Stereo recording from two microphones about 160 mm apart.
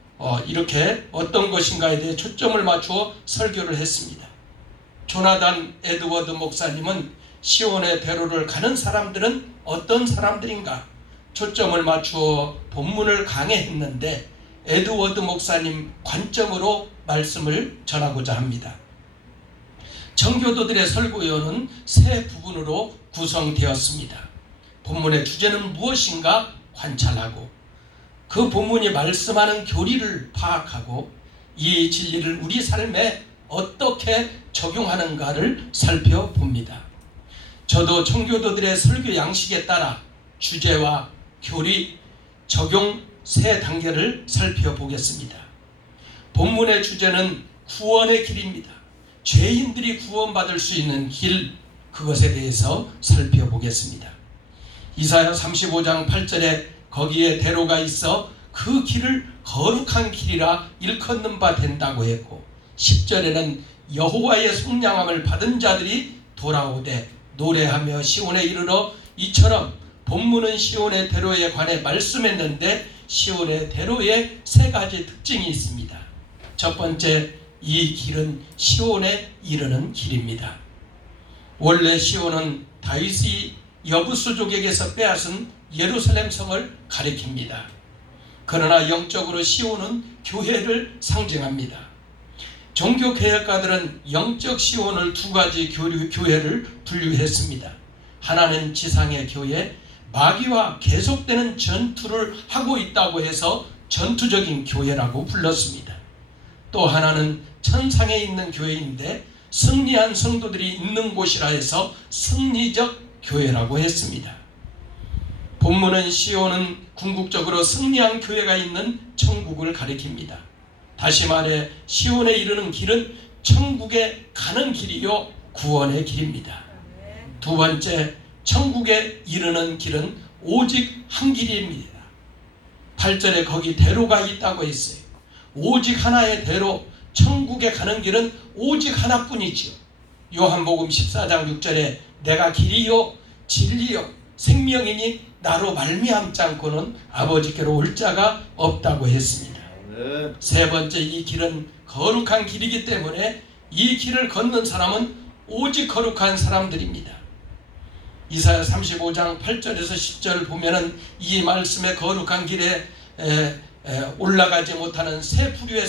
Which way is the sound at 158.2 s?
35° right (ahead or behind).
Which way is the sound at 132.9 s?
35° right (ahead or behind).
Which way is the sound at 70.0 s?
35° right (ahead or behind).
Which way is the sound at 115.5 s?
35° right (ahead or behind).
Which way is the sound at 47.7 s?
35° right (ahead or behind).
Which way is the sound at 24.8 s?
35° right (ahead or behind).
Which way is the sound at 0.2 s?
35° right (ahead or behind).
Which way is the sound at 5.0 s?
35° right (ahead or behind).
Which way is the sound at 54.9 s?
35° right (ahead or behind).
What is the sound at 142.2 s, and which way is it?
A woman's voice, 35° right (ahead or behind).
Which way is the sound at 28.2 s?
35° right (ahead or behind).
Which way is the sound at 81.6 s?
35° right (ahead or behind).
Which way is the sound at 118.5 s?
35° right (ahead or behind).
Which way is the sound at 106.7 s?
35° right (ahead or behind).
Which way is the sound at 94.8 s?
35° right (ahead or behind).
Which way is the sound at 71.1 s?
35° right (ahead or behind).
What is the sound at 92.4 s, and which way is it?
Speech, 35° right (ahead or behind).